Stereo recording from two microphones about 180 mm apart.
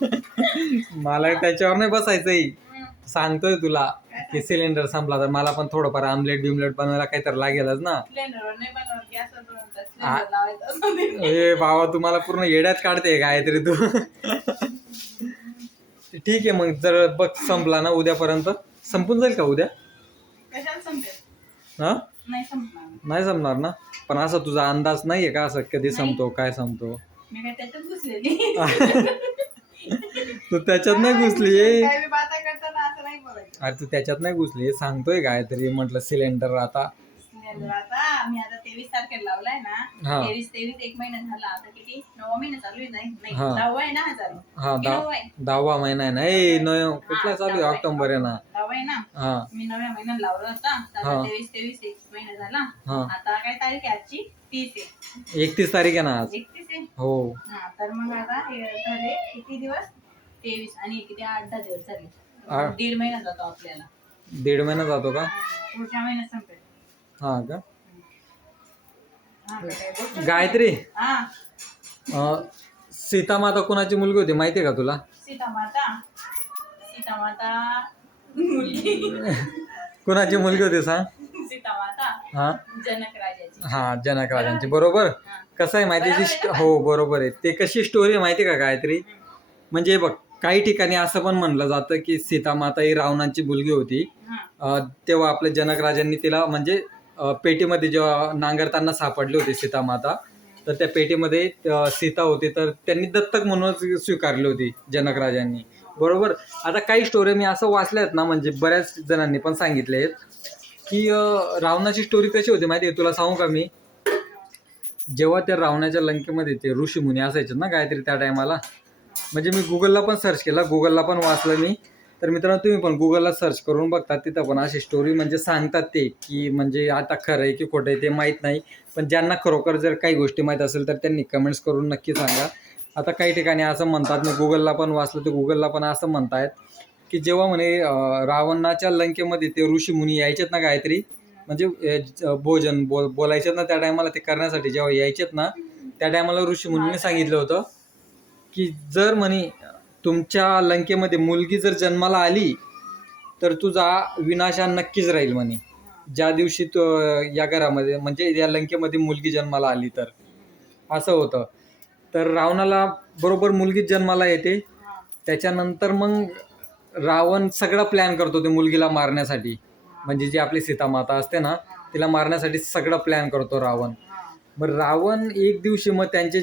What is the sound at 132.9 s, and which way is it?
Speech, 10° right (ahead or behind).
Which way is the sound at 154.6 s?
5° right (ahead or behind).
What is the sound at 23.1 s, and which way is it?
Speech, 5° right (ahead or behind).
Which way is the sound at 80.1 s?
20° left (ahead or behind).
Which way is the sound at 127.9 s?
5° left (ahead or behind).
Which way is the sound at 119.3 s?
15° left (ahead or behind).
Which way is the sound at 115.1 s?
15° left (ahead or behind).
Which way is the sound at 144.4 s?
15° right (ahead or behind).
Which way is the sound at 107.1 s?
15° left (ahead or behind).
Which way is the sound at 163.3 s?
15° left (ahead or behind).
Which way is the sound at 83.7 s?
15° left (ahead or behind).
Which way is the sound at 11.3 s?
5° right (ahead or behind).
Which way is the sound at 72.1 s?
20° left (ahead or behind).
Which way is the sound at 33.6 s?
5° right (ahead or behind).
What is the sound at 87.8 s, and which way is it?
Speech, 5° left (ahead or behind).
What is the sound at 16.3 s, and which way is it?
Speech, 15° right (ahead or behind).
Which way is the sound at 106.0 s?
5° left (ahead or behind).